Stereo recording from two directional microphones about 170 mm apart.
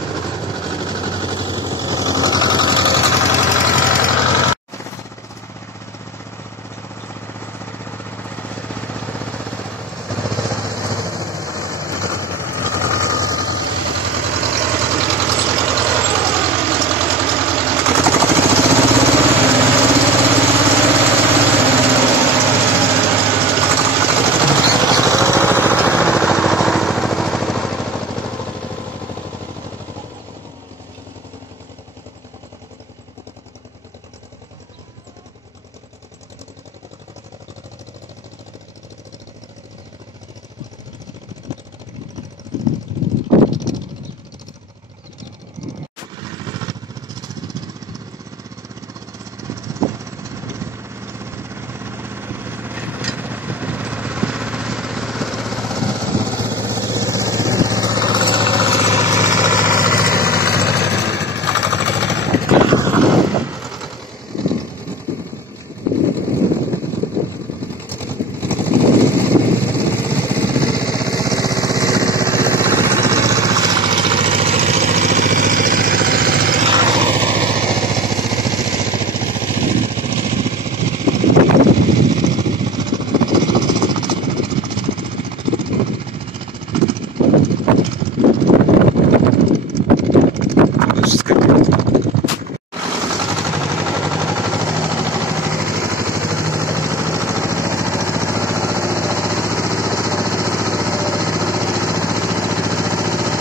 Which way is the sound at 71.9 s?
20° right (ahead or behind).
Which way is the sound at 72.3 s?
15° right (ahead or behind).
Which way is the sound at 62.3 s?
15° right (ahead or behind).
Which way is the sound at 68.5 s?
10° left (ahead or behind).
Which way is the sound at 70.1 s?
15° right (ahead or behind).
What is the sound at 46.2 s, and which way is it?
Vehicle, 25° right (ahead or behind).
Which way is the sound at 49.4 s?
20° right (ahead or behind).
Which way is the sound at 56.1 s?
20° right (ahead or behind).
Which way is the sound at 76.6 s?
25° right (ahead or behind).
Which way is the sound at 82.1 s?
25° right (ahead or behind).